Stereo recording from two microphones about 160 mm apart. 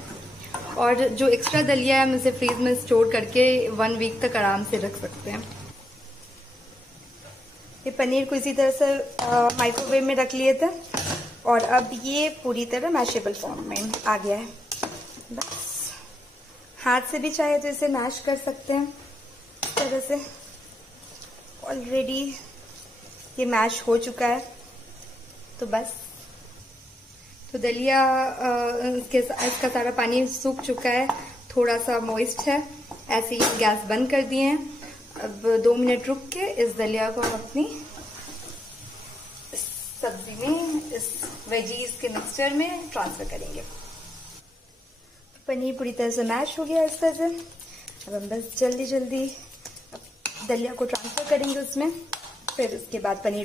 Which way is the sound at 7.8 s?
Centre (ahead or behind).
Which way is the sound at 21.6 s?
5° left (ahead or behind).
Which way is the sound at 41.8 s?
15° left (ahead or behind).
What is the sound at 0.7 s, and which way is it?
A woman's voice, 5° left (ahead or behind).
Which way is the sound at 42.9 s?
Centre (ahead or behind).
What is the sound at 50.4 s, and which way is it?
Speech, centre (ahead or behind).